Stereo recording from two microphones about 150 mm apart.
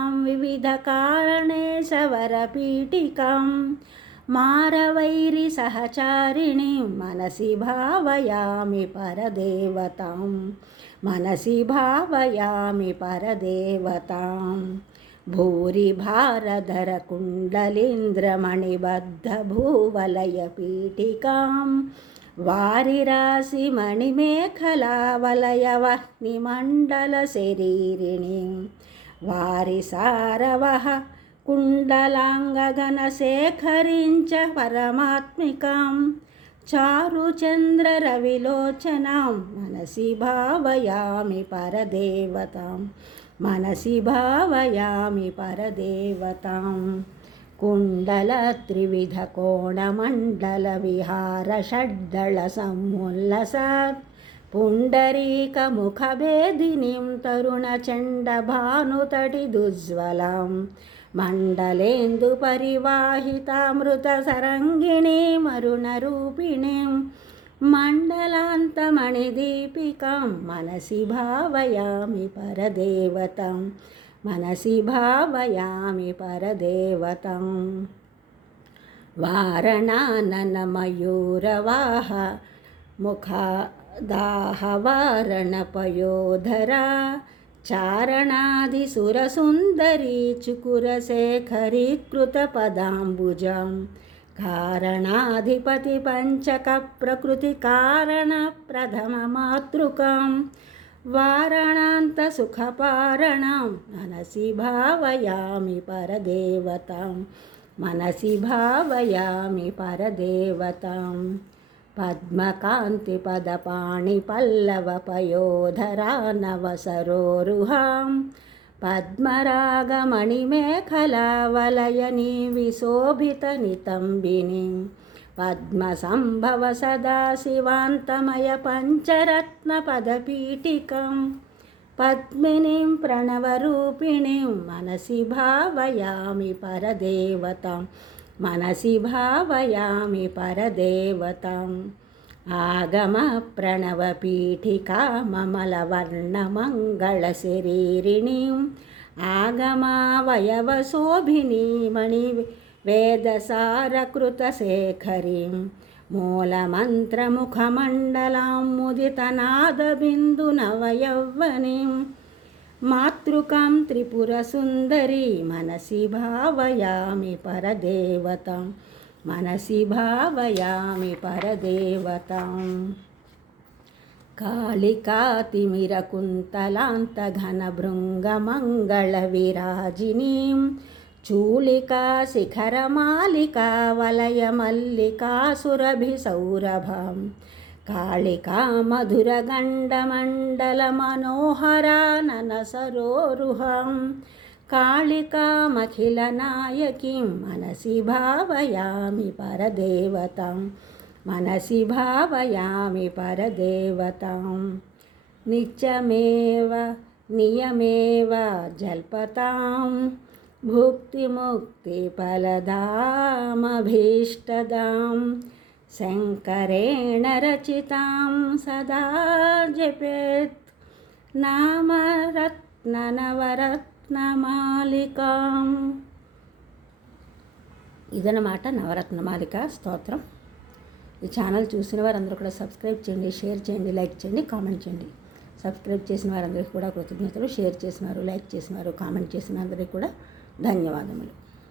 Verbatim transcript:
विविधकारणे शवरपीठिकां मारवैरि सहचारिणीं मनसि भावयामि परदेवतां मनसि भावयामि परदेवतां भूरि भारधर कुण्डलीन्द्रमणिबद्ध भूवलयपीठिकां वारिराशिमणिमेखलावलयवह्निमण्डलशरीरिणीं वारिसारवः कुण्डलाङ्गगणशेखरीं च परमात्मिकां चारुचन्द्ररविलोचनां मनसि भावयामि परदेवतां मनसि भावयामि परदेवतां कुण्डलत्रिविधकोणमण्डलविहारषड्दलसमुल्लसात् पुण्डरीकमुखभेदिनीं तरुणचण्डभानुतटिदुज्ज्वलां मण्डलेन्दुपरिवाहितामृतसरङ्गिणीं अरुणरूपिणीं मण्डलान्तमणिदीपिकां मनसि भावयामि परदेवतां मनसि भावयामि परदेवतां वारणाननमयूरवाह मुखादाहवारणपयोधरा चारणादिसुरसुन्दरी चुकुरशेखरीकृतपदाम्बुजां कारणाधिपतिपञ्चकप्रकृतिकारणप्रथममातृकां वारणान्तसुखपारणां मनसि भावयामि परदेवतां मनसि भावयामि परदेवतां पद्मकान्तिपदपाणिपल्लवपयोधरा नवसरोरुहां पद्मरागमणिमेखलावलयनी विशोभितनितम्बिनीं पद्मसम्भव सदाशिवान्तमयपञ्चरत्नपदपीठिकां पद्मिनीं प्रणवरूपिणीं मनसि भावयामि परदेवतां मनसि भावयामि परदेवताम् आगमप्रणवपीठिका ममलवर्णमङ्गलशरीरिणीम् आगमावयवशोभिनी मणिवेदसारकृतशेखरीं मूलमन्त्रमुखमण्डलां मुदितनादबिन्दुनवयौवनीं मातृकां त्रिपुरसुन्दरी मनसि भावयामि परदेवतां मनसि भावयामि परदेवतां कालिकातिमिरकुन्तलान्तघनभृङ्गमङ्गलविराजिनीं चूलिकाशिखरमालिकावलयमल्लिकासुरभिसौरभां कालिका मधुरगण्डमण्डलमनोहराननसरोरुहां कालिकामखिलनायकीं मनसि भावयामि परदेवतां मनसि भावयामि परदेवतां नित्यमेव नियमेव जल्पतां भुक्तिमुक्तिफलदामभीष्टदां शङ्करेण रचितां सदा जपेत् नामरत्ननवरत्नमालिकां ఇదన్నమాట నవరత్నమాలిక స్తోత్రం. ఈ ఛానల్ చూసిన వారందరూ కూడా సబ్స్క్రైబ్ చేయండి, షేర్ చేయండి, లైక్ చేయండి, కామెంట్ చేయండి. సబ్స్క్రైబ్ చేసిన వారందరికీ కూడా కృతజ్ఞతలు, షేర్ చేసినారు, లైక్ చేసినారు, కామెంట్ చేసిన అందరికీ కూడా ధన్యవాదములు.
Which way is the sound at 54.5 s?
30° right (ahead or behind).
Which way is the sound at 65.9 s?
35° right (ahead or behind).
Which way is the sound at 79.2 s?
35° right (ahead or behind).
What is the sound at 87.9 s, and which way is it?
A woman's voice, 40° right (ahead or behind).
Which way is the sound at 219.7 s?
40° right (ahead or behind).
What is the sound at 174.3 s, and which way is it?
Speech, 35° right (ahead or behind).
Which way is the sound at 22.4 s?
35° right (ahead or behind).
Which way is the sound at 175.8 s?
30° right (ahead or behind).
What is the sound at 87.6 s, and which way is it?
A woman's voice, 40° right (ahead or behind).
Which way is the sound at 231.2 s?
30° right (ahead or behind).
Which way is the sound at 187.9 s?
30° right (ahead or behind).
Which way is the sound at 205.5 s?
35° right (ahead or behind).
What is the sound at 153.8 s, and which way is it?
Speech, 40° right (ahead or behind).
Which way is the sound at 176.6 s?
30° right (ahead or behind).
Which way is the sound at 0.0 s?
30° right (ahead or behind).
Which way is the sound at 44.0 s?
40° right (ahead or behind).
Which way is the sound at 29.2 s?
40° right (ahead or behind).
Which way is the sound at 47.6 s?
25° right (ahead or behind).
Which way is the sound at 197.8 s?
30° right (ahead or behind).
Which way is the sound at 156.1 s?
40° right (ahead or behind).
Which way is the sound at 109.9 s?
35° right (ahead or behind).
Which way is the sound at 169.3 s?
45° right (ahead or behind).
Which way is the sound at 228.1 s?
30° right (ahead or behind).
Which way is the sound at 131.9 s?
35° right (ahead or behind).